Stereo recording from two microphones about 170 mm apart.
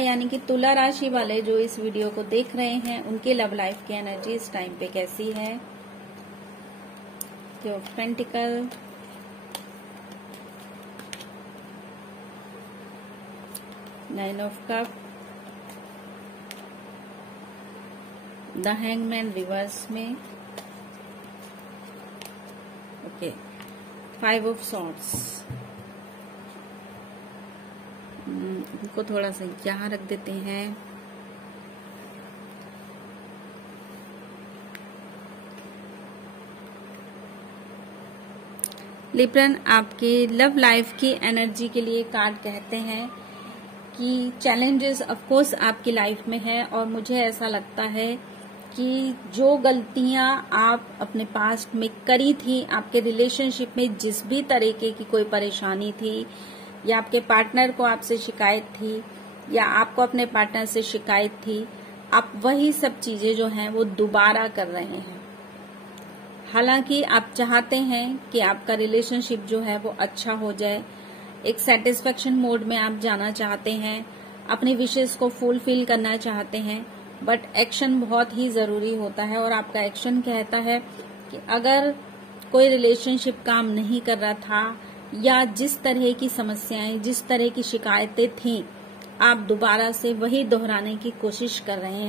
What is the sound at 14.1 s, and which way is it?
A woman's voice, 35° right (ahead or behind).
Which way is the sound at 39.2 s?
65° right (ahead or behind).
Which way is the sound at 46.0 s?
30° right (ahead or behind).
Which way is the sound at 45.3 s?
40° right (ahead or behind).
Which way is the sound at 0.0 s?
35° right (ahead or behind).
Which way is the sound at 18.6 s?
45° right (ahead or behind).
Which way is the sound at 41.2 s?
45° right (ahead or behind).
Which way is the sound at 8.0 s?
35° right (ahead or behind).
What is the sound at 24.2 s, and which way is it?
A woman's voice, 45° right (ahead or behind).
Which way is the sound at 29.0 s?
60° right (ahead or behind).